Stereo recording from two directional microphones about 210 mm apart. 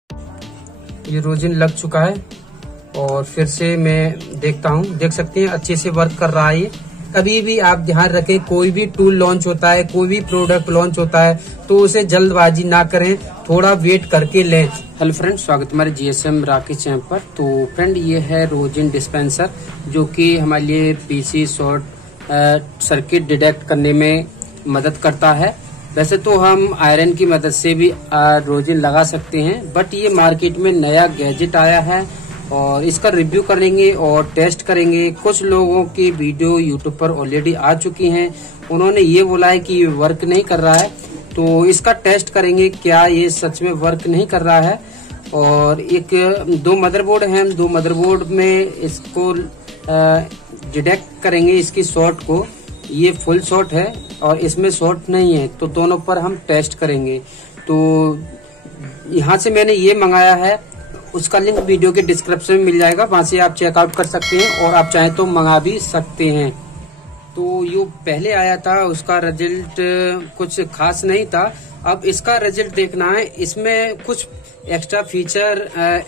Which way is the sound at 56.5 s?
30° left (ahead or behind).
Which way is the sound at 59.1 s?
30° left (ahead or behind).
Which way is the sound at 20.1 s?
40° left (ahead or behind).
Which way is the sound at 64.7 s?
30° left (ahead or behind).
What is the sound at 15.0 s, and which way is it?
Speech, 35° left (ahead or behind).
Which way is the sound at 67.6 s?
35° left (ahead or behind).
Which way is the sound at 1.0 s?
10° left (ahead or behind).